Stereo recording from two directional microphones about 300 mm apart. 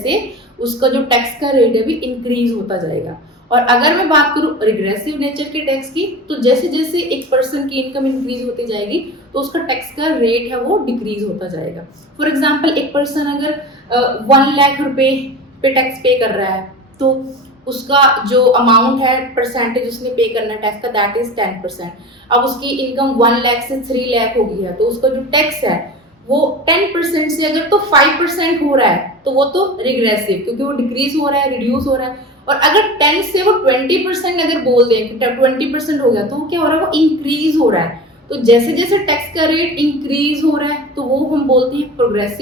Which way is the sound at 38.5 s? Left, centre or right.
Centre.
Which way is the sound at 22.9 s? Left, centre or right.
Centre.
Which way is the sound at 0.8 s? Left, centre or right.
Centre.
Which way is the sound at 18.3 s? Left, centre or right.
Centre.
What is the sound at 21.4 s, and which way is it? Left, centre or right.
A woman's voice, centre.